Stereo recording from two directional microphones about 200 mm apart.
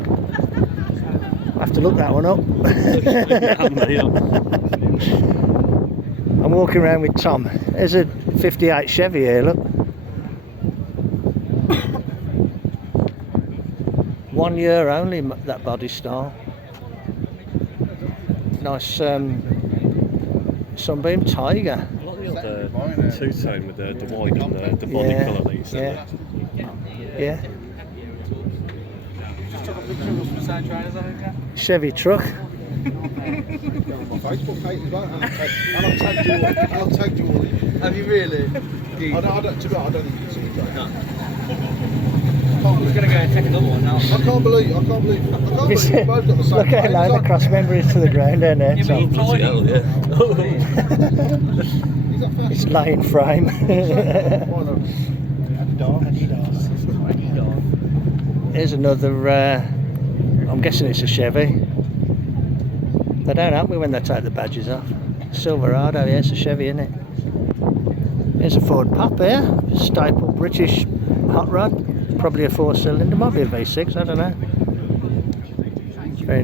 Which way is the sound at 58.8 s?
10° right (ahead or behind).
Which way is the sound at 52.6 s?
15° right (ahead or behind).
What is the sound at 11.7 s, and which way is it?
Vehicle, 10° left (ahead or behind).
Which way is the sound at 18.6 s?
10° right (ahead or behind).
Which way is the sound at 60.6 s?
45° right (ahead or behind).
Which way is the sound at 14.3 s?
5° right (ahead or behind).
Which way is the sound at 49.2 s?
60° right (ahead or behind).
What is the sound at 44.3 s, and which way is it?
Speech, 55° right (ahead or behind).